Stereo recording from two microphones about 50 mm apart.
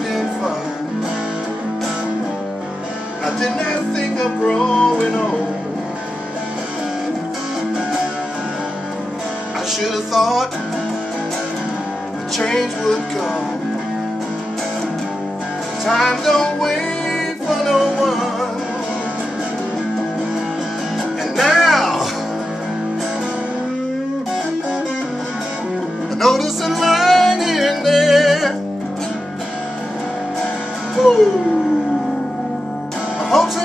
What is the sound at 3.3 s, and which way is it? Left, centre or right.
Music, centre.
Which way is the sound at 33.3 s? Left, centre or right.
Centre.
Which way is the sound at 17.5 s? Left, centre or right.
Centre.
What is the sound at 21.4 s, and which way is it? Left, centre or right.
Music, centre.